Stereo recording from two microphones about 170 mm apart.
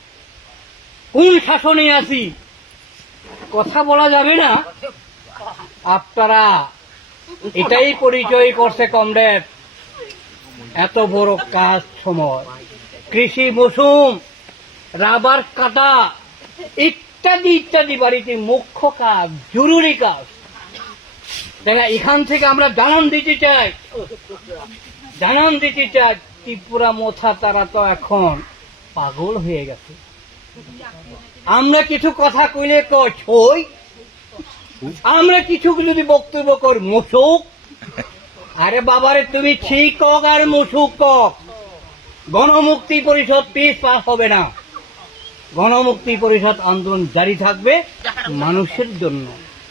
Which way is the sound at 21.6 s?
30° left (ahead or behind).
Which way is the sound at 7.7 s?
40° left (ahead or behind).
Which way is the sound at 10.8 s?
40° left (ahead or behind).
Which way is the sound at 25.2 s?
40° left (ahead or behind).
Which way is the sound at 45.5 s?
40° left (ahead or behind).